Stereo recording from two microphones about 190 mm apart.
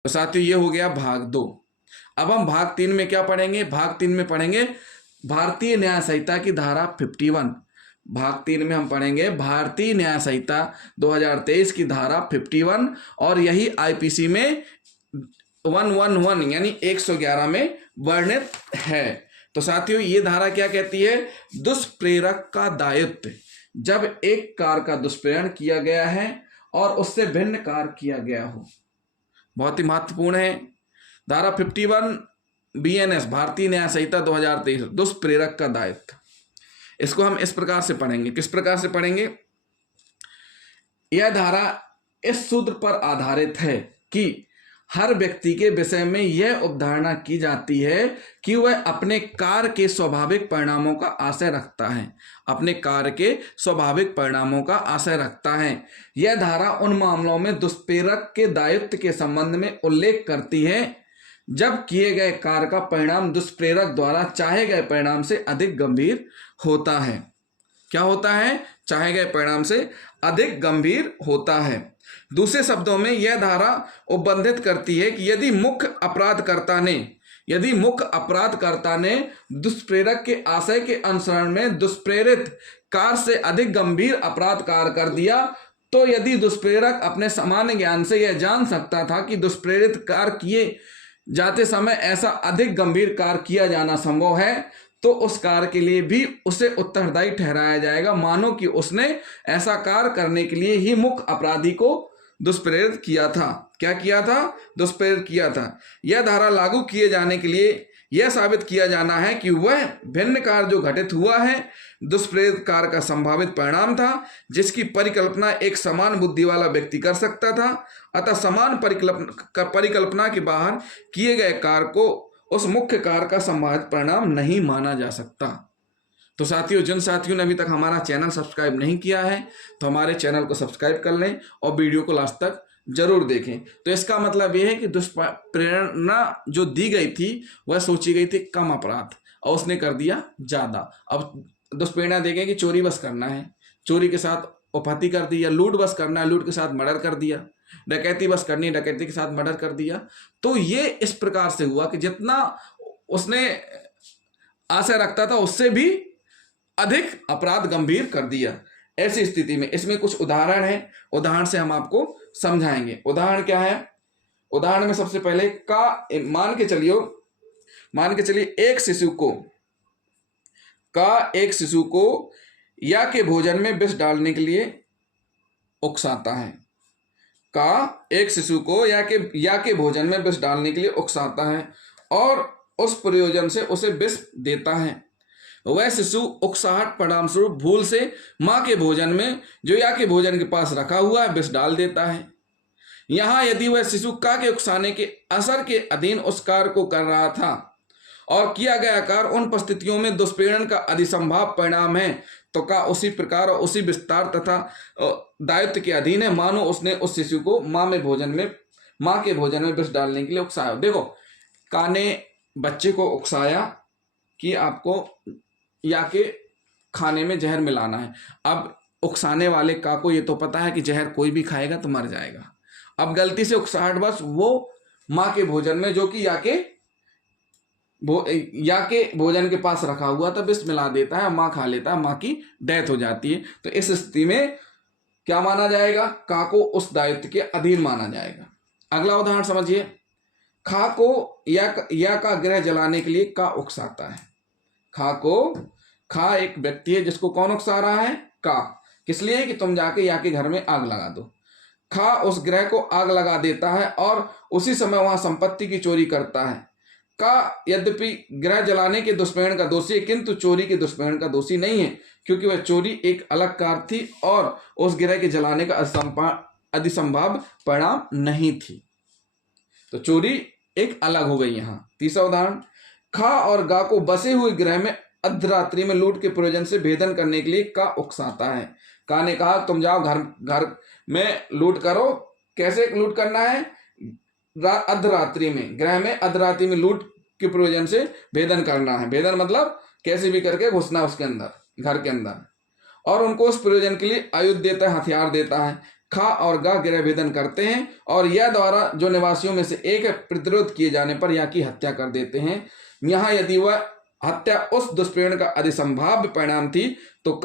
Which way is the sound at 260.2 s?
30° left (ahead or behind).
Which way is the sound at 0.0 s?
50° left (ahead or behind).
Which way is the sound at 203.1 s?
45° left (ahead or behind).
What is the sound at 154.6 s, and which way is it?
Speech, 70° left (ahead or behind).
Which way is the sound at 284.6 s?
25° left (ahead or behind).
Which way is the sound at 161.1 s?
55° left (ahead or behind).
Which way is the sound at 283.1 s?
25° left (ahead or behind).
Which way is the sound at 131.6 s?
45° left (ahead or behind).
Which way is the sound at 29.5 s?
60° left (ahead or behind).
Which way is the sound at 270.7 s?
35° left (ahead or behind).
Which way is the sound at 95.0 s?
55° left (ahead or behind).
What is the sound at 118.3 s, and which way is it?
Speech, 65° left (ahead or behind).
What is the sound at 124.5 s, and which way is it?
Speech, 50° left (ahead or behind).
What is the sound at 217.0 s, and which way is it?
Speech, 30° left (ahead or behind).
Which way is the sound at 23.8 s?
55° left (ahead or behind).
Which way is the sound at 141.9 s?
35° left (ahead or behind).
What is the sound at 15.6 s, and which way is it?
Speech, 60° left (ahead or behind).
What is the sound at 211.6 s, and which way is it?
Speech, 35° left (ahead or behind).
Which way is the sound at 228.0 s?
35° left (ahead or behind).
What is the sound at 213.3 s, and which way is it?
Speech, 50° left (ahead or behind).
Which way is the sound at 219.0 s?
40° left (ahead or behind).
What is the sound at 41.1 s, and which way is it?
Speech, 50° left (ahead or behind).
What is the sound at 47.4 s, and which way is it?
Speech, 60° left (ahead or behind).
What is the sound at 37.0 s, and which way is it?
Speech, 75° left (ahead or behind).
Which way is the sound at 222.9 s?
50° left (ahead or behind).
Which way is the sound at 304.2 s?
40° left (ahead or behind).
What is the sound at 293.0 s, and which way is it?
Speech, 30° left (ahead or behind).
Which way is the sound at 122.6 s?
55° left (ahead or behind).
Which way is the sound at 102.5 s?
75° left (ahead or behind).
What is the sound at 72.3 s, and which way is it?
A man's voice, 65° left (ahead or behind).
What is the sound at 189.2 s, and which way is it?
Speech, 35° left (ahead or behind).